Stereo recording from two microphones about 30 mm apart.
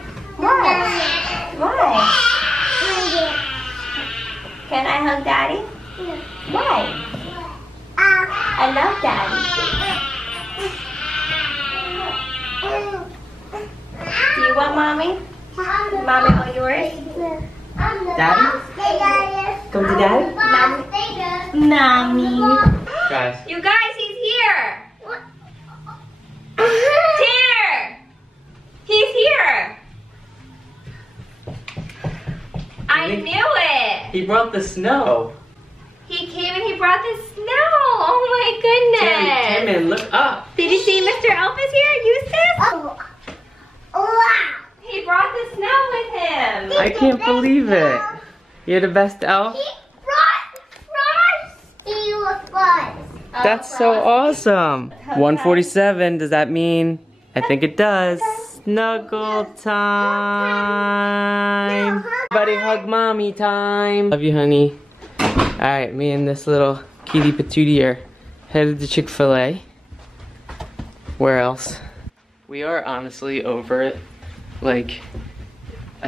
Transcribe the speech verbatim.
Why? Why? Can I hug Daddy? No. Why? I love Daddy. Do you want Mommy? Mommy all yours? Daddy? Come to Daddy? Mommy. Mommy. Guys. You guys, he's here. Here. He's here. I knew it. He brought the snow. He came and he brought the snow. Oh my goodness. Tammy, look up. Did you see Mister Elf is here, Eustace? Oh. Wow. He brought the snow with him. I can't believe it. You're the best elf. He brought frost. He was frost. Oh, That's frost. so awesome. Okay. one forty-seven, does that mean? I think it does. Snuggle time. Everybody hug Mommy time. Love you, honey. Alright, me and this little kitty patootie are headed to Chick-fil-A. Where else? We are honestly over it. Like, I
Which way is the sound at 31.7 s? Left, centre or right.
Centre.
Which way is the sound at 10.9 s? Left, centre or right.
Left.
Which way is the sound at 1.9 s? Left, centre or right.
Left.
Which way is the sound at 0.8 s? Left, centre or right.
Centre.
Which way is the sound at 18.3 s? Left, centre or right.
Centre.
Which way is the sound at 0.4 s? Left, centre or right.
Centre.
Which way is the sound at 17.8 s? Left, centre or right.
Left.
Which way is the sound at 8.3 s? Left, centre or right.
Left.